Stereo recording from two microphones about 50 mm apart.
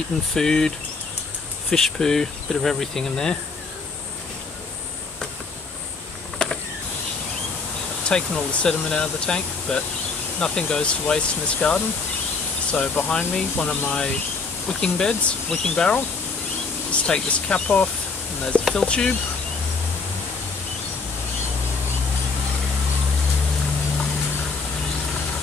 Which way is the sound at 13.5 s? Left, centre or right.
Centre.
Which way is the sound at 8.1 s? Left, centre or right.
Left.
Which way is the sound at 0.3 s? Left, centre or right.
Centre.